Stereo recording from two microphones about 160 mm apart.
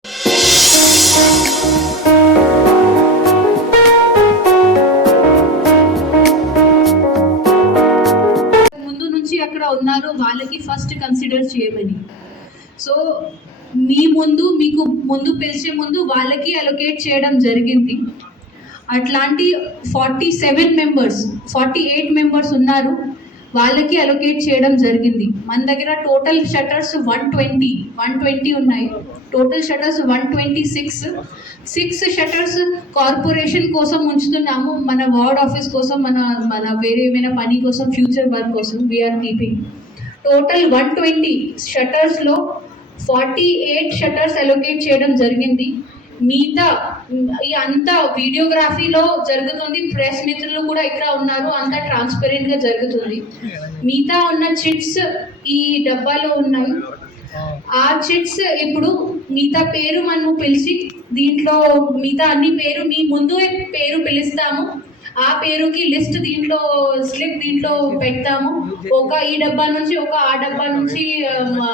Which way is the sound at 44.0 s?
55° left (ahead or behind).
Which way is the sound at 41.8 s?
55° left (ahead or behind).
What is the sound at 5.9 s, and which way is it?
Music, centre (ahead or behind).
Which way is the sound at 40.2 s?
55° left (ahead or behind).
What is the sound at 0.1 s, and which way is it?
Music, centre (ahead or behind).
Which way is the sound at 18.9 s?
55° left (ahead or behind).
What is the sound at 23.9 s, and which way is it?
A woman's voice, 55° left (ahead or behind).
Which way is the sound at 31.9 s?
55° left (ahead or behind).